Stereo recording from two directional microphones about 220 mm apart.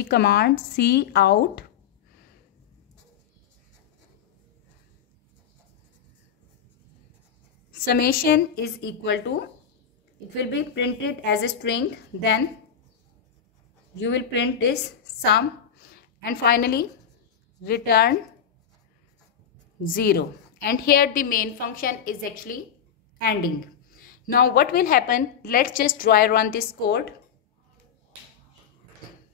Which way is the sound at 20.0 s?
45° left (ahead or behind).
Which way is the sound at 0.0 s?
45° left (ahead or behind).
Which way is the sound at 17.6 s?
45° left (ahead or behind).